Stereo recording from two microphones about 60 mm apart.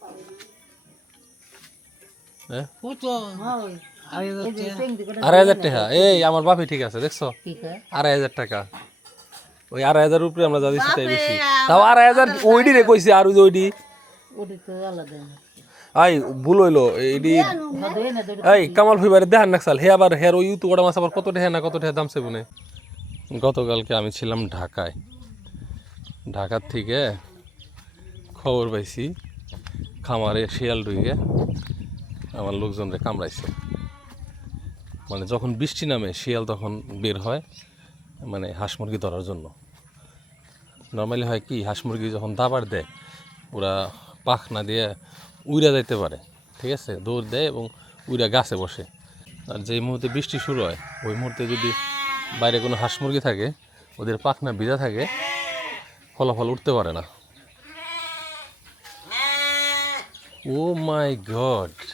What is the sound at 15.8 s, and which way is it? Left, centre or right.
Speech, centre.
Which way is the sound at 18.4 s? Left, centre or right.
Centre.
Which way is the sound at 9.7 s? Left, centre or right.
Centre.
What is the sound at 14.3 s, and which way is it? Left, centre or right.
Speech, right.